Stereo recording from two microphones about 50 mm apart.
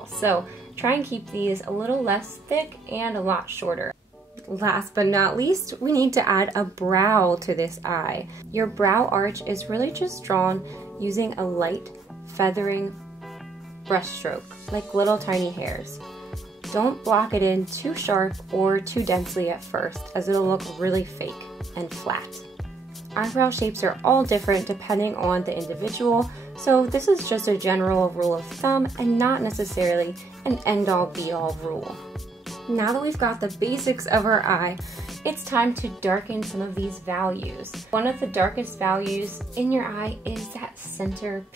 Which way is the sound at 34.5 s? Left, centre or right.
Right.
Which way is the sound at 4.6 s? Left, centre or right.
Right.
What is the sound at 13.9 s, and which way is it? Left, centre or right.
Speech, right.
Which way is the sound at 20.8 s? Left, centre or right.
Right.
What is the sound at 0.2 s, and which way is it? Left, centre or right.
A woman's voice, right.